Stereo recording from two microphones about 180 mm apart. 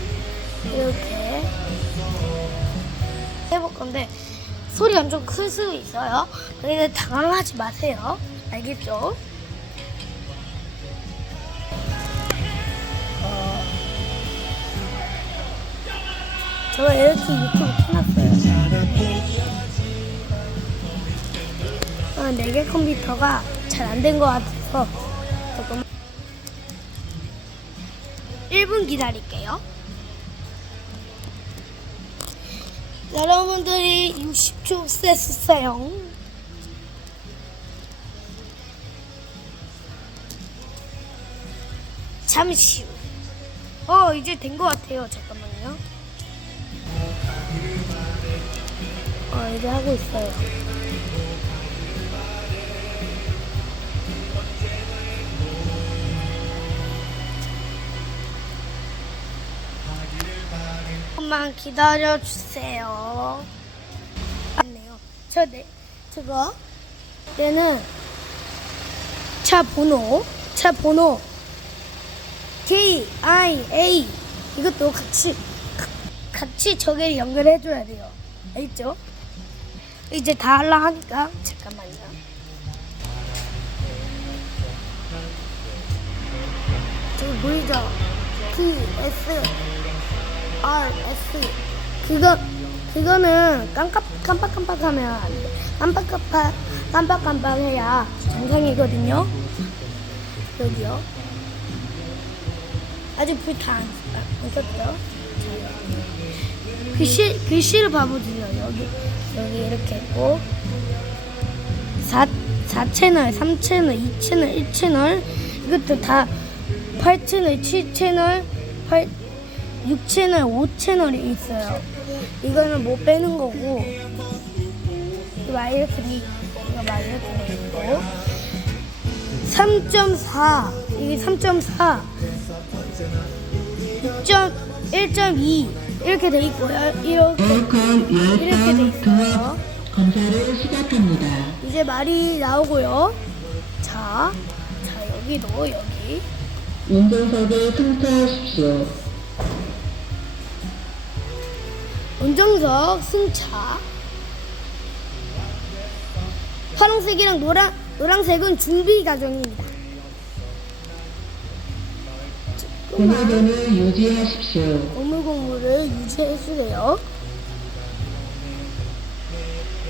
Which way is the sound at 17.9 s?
15° left (ahead or behind).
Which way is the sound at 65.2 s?
10° left (ahead or behind).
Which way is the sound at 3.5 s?
5° right (ahead or behind).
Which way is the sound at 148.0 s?
Centre (ahead or behind).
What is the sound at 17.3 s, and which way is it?
Music, 10° right (ahead or behind).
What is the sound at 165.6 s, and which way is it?
A woman's voice, 20° left (ahead or behind).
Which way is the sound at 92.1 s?
20° left (ahead or behind).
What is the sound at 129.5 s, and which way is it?
A woman's voice, 5° left (ahead or behind).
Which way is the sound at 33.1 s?
35° right (ahead or behind).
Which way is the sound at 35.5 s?
20° right (ahead or behind).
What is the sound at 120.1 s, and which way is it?
A woman's voice, centre (ahead or behind).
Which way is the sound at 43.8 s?
5° left (ahead or behind).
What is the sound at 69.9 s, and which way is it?
Speech, 20° right (ahead or behind).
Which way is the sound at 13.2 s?
20° left (ahead or behind).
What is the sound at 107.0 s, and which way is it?
A woman's voice, centre (ahead or behind).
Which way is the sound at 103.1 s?
40° left (ahead or behind).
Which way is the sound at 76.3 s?
5° left (ahead or behind).